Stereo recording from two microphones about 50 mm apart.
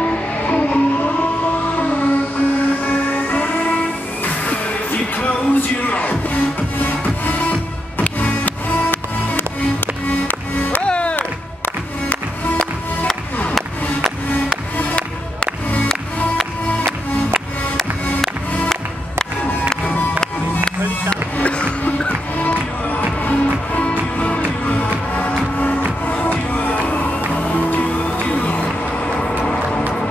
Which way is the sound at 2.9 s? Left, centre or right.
Left.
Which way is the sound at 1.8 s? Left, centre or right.
Left.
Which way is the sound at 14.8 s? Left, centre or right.
Left.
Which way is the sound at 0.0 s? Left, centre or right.
Left.